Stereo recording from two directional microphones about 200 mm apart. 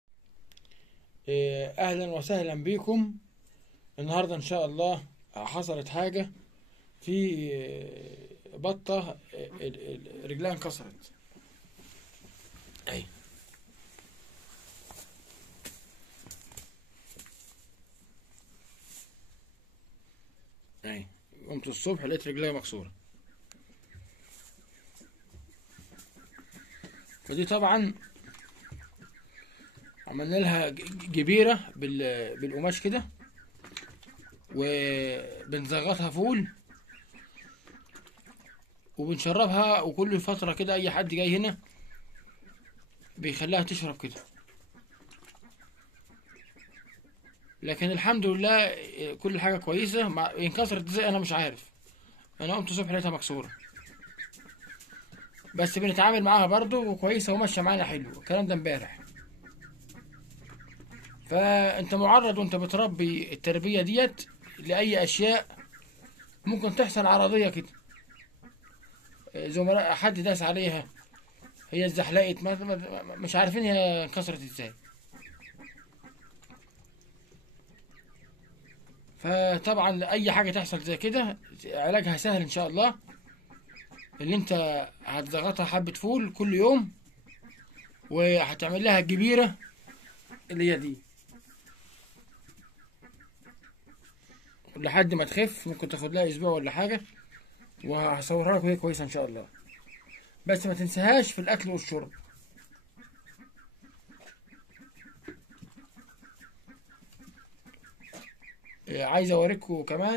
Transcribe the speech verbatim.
اهلا وسهلا بكم. النهارده ان شاء الله حصلت حاجه في بطه رجلها انكسرت اهي. اهي قمت الصبح لقيت رجلها مكسوره، ودي طبعا عملنا لها جبيره بالقماش كده وبنزغطها فول وبنشربها، وكل فتره كده اي حد جاي هنا بيخليها تشرب كده. لكن الحمد لله كل حاجه كويسه. مع انكسرت ازاي انا مش عارف، انا قمت الصبح لقيتها مكسوره، بس بنتعامل معاها برضو وكويسه وماشيه معانا حلو. الكلام ده امبارح. فانت معرض وانت بتربي التربيه ديت لاي اشياء ممكن تحصل عرضيه كده. زملاء حد داس عليها، هي اتزحلقت، مش عارفين هي انكسرت ازاي. فطبعا اي حاجه تحصل زي كده علاجها سهل ان شاء الله. اللي انت هتزغطها حبه فول كل يوم، وهتعمل لها الجبيره اللي هي دي لحد ما تخف. ممكن تاخد لها اسبوع ولا حاجه، وهصورها لك وهي كويسه ان شاء الله. بس ما تنساهاش في الاكل والشرب. عايز اوريكم كمان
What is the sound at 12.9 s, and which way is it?
Speech, 20° left (ahead or behind).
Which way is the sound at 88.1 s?
45° left (ahead or behind).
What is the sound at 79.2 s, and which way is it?
Speech, 55° left (ahead or behind).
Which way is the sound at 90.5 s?
60° left (ahead or behind).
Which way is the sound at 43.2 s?
50° left (ahead or behind).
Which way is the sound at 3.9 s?
35° left (ahead or behind).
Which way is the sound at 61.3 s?
55° left (ahead or behind).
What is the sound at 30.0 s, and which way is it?
Speech, 55° left (ahead or behind).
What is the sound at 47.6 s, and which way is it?
Speech, 50° left (ahead or behind).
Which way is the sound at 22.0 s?
45° left (ahead or behind).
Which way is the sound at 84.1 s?
45° left (ahead or behind).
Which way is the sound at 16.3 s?
35° left (ahead or behind).